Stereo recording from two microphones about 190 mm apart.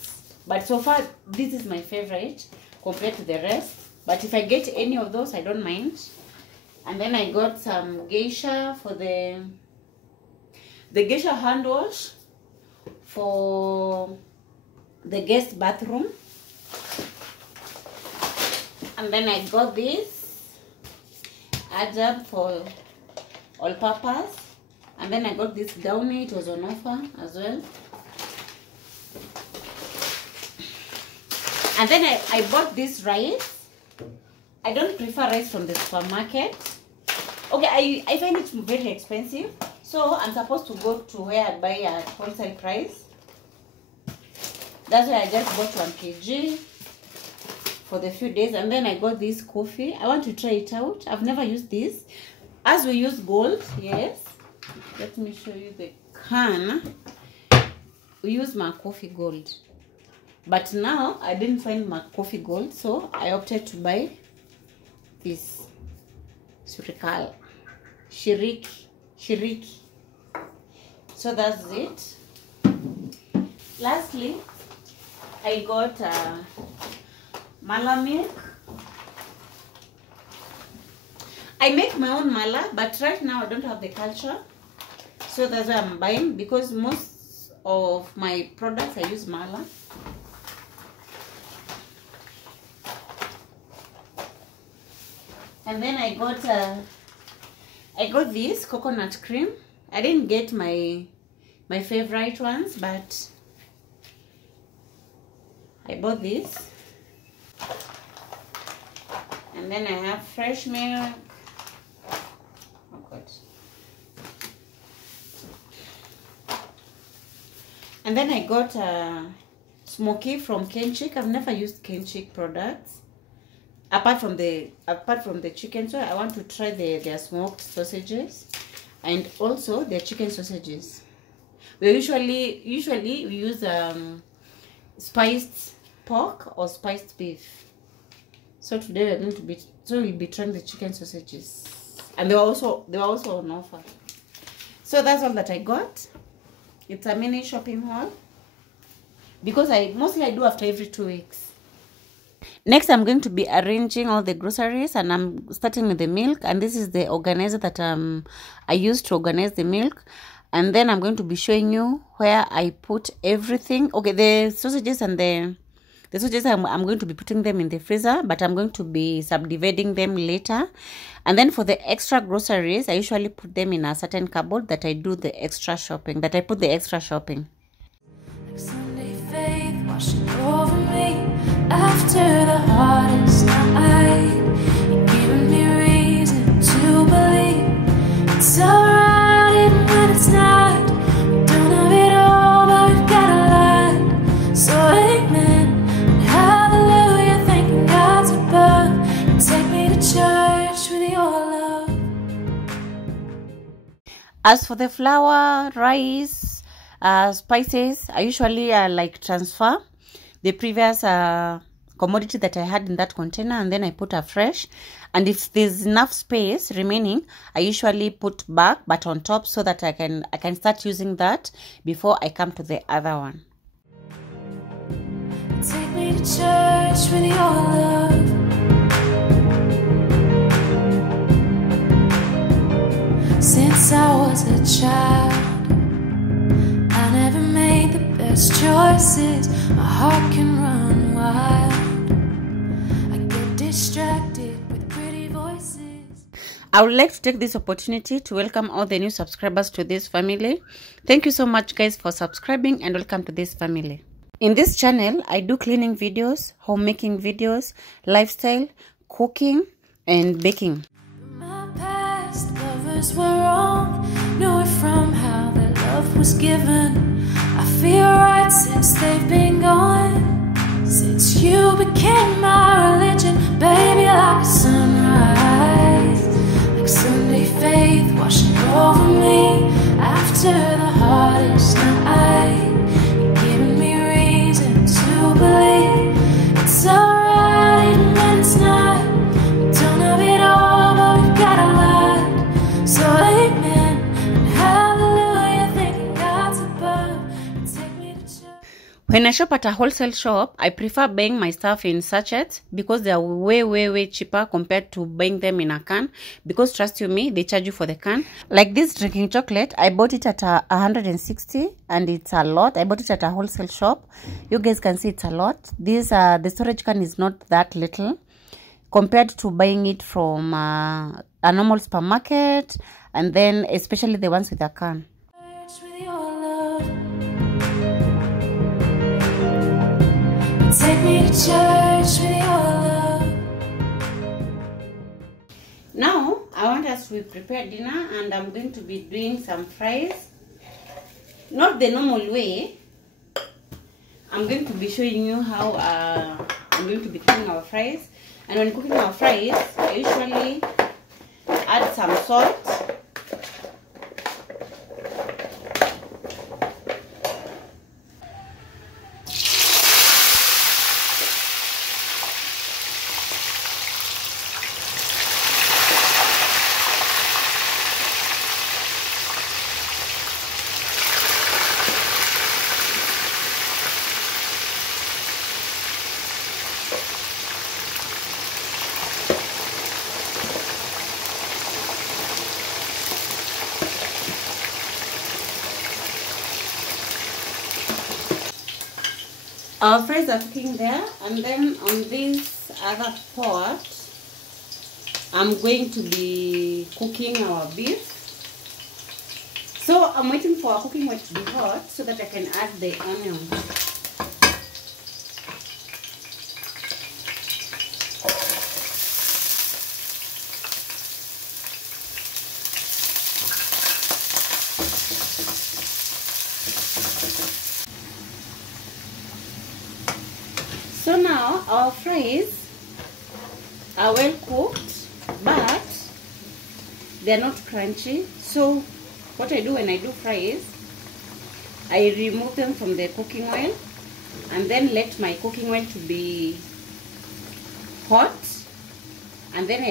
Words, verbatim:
But so far, this is my favorite compared to the rest. But if I get any of those, I don't mind. And then I got some geisha for the the geisha hand wash for the guest bathroom. And then I got this Ajab for all purpose. And then I got this Downy, it was on offer as well. And then I, I bought this rice. I don't prefer rice from the supermarket. Okay, I, I find it very expensive. So I'm supposed to go to where I buy at wholesale price. That's why I just bought one kilogram for the few days. And then I got this coffee. I want to try it out. I've never used this. As we use gold, yes. Let me show you the can. We use my coffee gold. But now I didn't find my coffee gold, so I opted to buy this Surikal Shirik Shirik. So that's it. Lastly, I got uh, mala milk. I make my own mala, but right now I don't have the culture, so that's why I'm buying, because most of my products I use mala. And then I got uh, I got this coconut cream. I didn't get my my favorite ones, but I bought this. And then I have fresh milk. Oh God. And then I got uh, Smoky from Kenchik. I've never used Kenchik products. Apart from the apart from the chicken, so I want to try the, their smoked sausages and also their chicken sausages. We usually usually we use um, spiced pork or spiced beef. So today we're going to be so we'll be trying the chicken sausages, and they were also they were also on offer. So that's all that I got. It's a mini shopping haul because I mostly I do after every two weeks. Next, I'm going to be arranging all the groceries, and I'm starting with the milk. And this is the organizer that um I used to organize the milk. And then I'm going to be showing you where I put everything. Okay, the sausages and the the sausages I'm, I'm going to be putting them in the freezer, but I'm going to be subdividing them later. And then for the extra groceries, I usually put them in a certain cupboard that I do the extra shopping. That I put the extra shopping. Like Sunday faith washing over me. After the hardest night, you're giving me reason to believe it's alright even when it's not. We don't have it all, but we've got a lot. So amen and hallelujah, thanking God's above. And take me to church with your love. As for the flour, rice, uh, spices, I usually uh, like transfer the previous uh, commodity that I had in that container, and then I put a fresh. And if there's enough space remaining, I usually put back but on top, so that I can I can start using that before I come to the other one. Take me to church with your love. Since I was a child, I never made the best choices. My heart can run wild. I get distracted with pretty voices. I would like to take this opportunity to welcome all the new subscribers to this family. Thank you so much, guys, for subscribing, and welcome to this family. In this channel, I do cleaning videos, homemaking videos, lifestyle, cooking, and baking. My past lovers were wrong, knew it from how their love was given. I feel right since they've been gone, since you became my religion. Baby, like a sunrise, like Sunday faith washing over me. After the hardest night, believe it's alright even when it's not. We don't have it all, but we've got a lot. So amen and hallelujah, thanking God's above. And take me to church. When I shop at a wholesale shop, I prefer buying my stuff in sachets because they are way way way cheaper compared to buying them in a can, because trust you me, they charge you for the can. Like this drinking chocolate, I bought it at a one hundred sixty and it's a lot. I bought it at a wholesale shop. You guys can see it's a lot. This uh the storage can is not that little compared to buying it from uh, a normal supermarket, and then especially the ones with a can. Take me to church with your love. Now I want us to prepare dinner, and I'm going to be doing some fries. Not the normal way. I'm going to be showing you how uh, I'm going to be cooking our fries. And when cooking our fries, I usually add some salt. Our fries are cooking there, and then on this other pot, I'm going to be cooking our beef. So I'm waiting for our cooking oil to be hot so that I can add the onions. So now our fries are well cooked, but they are not crunchy. So what I do when I do fries, I remove them from the cooking oil and then let my cooking oil to be hot, and then I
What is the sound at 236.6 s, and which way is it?
Music, centre (ahead or behind).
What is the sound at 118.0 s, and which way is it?
Speech, 45° left (ahead or behind).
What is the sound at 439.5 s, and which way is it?
A woman's voice, 55° right (ahead or behind).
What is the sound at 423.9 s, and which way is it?
Speech, 45° right (ahead or behind).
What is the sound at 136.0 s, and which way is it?
Speech, 45° left (ahead or behind).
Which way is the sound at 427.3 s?
55° right (ahead or behind).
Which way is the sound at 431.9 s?
50° right (ahead or behind).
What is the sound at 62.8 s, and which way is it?
A woman's voice, 45° left (ahead or behind).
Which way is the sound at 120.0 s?
45° left (ahead or behind).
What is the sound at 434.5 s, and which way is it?
A woman's voice, 50° right (ahead or behind).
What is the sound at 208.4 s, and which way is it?
Speech, 10° right (ahead or behind).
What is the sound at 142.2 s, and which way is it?
Speech, 45° left (ahead or behind).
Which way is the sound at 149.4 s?
65° left (ahead or behind).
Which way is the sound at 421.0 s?
45° right (ahead or behind).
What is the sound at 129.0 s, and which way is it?
Speech, 50° left (ahead or behind).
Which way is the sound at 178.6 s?
Centre (ahead or behind).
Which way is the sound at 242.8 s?
Centre (ahead or behind).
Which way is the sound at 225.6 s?
Centre (ahead or behind).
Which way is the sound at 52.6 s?
50° left (ahead or behind).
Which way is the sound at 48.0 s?
40° left (ahead or behind).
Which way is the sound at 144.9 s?
45° left (ahead or behind).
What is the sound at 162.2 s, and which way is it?
Speech, centre (ahead or behind).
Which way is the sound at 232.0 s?
Centre (ahead or behind).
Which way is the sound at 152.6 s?
Centre (ahead or behind).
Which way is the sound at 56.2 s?
50° left (ahead or behind).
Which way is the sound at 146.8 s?
65° left (ahead or behind).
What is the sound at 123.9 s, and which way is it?
Speech, 45° left (ahead or behind).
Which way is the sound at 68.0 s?
45° left (ahead or behind).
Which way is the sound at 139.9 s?
45° left (ahead or behind).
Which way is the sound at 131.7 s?
45° left (ahead or behind).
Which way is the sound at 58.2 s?
50° left (ahead or behind).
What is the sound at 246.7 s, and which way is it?
A woman's voice, 15° right (ahead or behind).